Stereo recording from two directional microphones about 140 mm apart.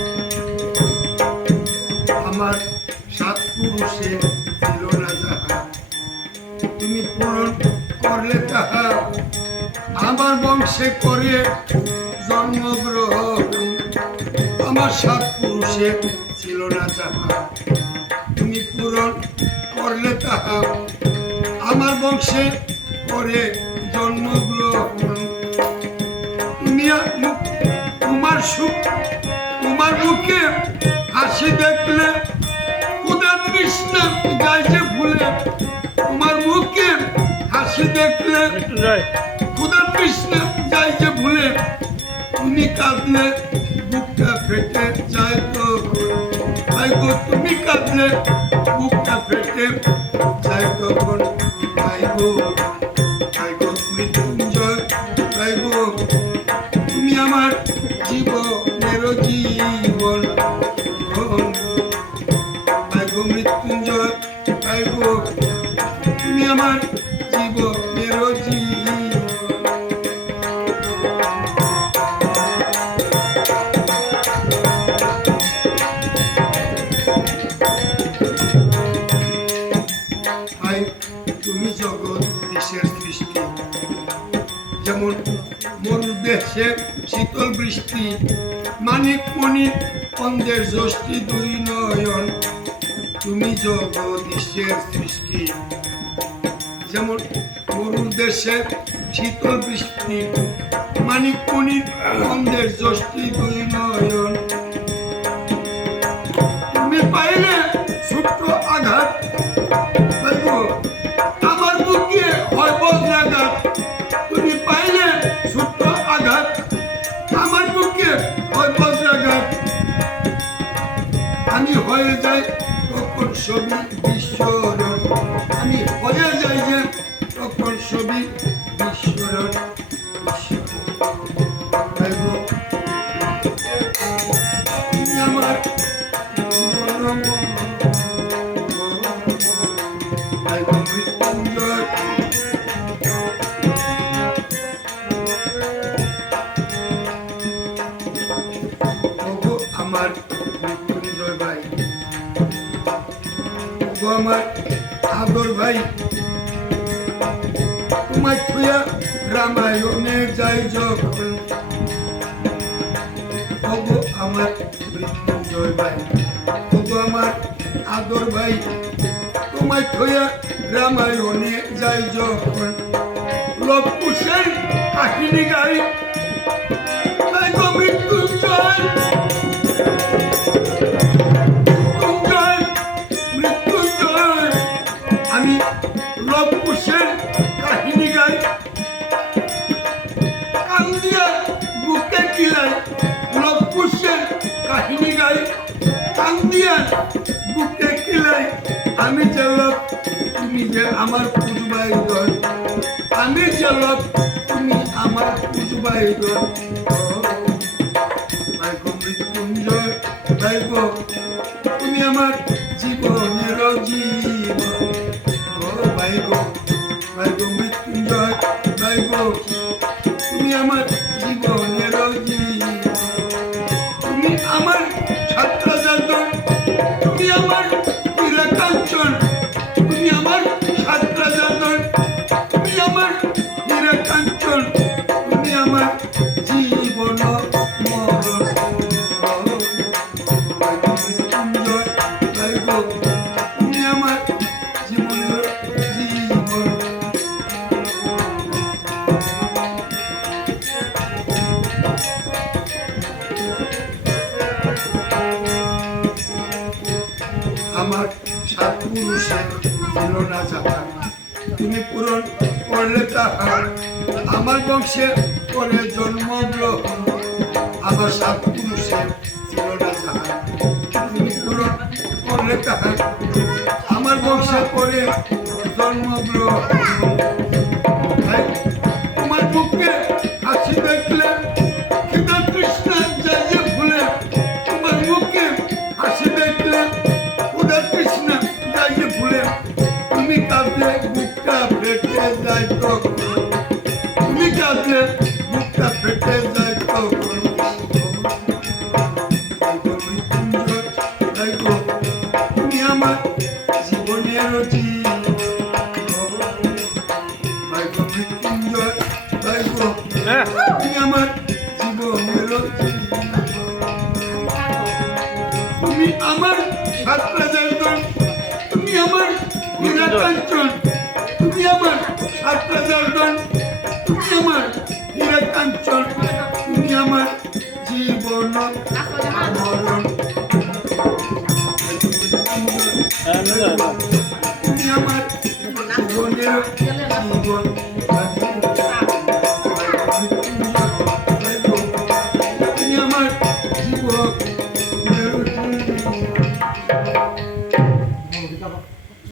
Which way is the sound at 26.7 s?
5° right (ahead or behind).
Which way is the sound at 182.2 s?
15° right (ahead or behind).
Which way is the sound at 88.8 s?
5° right (ahead or behind).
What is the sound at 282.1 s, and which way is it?
Music, 15° right (ahead or behind).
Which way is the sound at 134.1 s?
20° left (ahead or behind).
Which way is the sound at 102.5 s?
10° right (ahead or behind).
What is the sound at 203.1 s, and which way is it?
Music, 20° right (ahead or behind).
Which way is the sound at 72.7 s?
35° left (ahead or behind).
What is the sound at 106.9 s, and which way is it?
Music, 15° right (ahead or behind).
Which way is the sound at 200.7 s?
20° right (ahead or behind).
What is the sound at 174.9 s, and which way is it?
Music, 15° right (ahead or behind).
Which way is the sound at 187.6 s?
15° right (ahead or behind).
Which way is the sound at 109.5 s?
55° left (ahead or behind).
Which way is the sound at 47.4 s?
5° right (ahead or behind).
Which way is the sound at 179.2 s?
25° left (ahead or behind).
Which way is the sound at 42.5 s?
5° right (ahead or behind).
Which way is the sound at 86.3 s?
5° right (ahead or behind).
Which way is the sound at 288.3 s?
20° right (ahead or behind).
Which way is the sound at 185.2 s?
15° right (ahead or behind).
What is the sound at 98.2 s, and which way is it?
Music, 5° right (ahead or behind).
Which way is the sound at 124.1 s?
20° right (ahead or behind).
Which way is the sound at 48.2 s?
80° left.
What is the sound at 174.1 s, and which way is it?
Speech, 20° right (ahead or behind).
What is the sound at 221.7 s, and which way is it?
Music, 15° right (ahead or behind).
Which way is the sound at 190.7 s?
15° right (ahead or behind).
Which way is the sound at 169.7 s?
20° right (ahead or behind).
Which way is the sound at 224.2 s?
15° right (ahead or behind).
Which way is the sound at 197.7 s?
15° right (ahead or behind).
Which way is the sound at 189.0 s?
50° left (ahead or behind).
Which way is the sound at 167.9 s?
20° right (ahead or behind).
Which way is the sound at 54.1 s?
35° left (ahead or behind).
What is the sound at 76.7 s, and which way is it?
Music, 35° left (ahead or behind).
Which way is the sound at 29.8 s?
5° right (ahead or behind).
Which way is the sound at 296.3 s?
20° right (ahead or behind).